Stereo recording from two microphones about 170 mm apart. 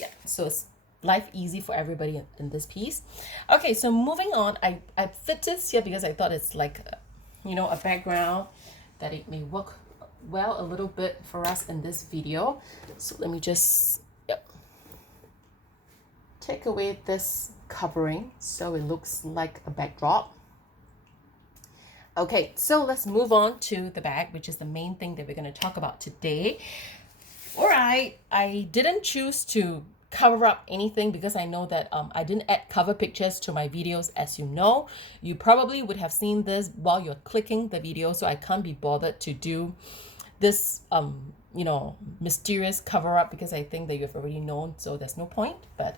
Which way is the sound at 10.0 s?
30° left (ahead or behind).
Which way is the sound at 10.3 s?
25° left (ahead or behind).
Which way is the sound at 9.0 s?
30° left (ahead or behind).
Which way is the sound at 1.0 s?
40° left (ahead or behind).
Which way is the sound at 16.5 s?
20° left (ahead or behind).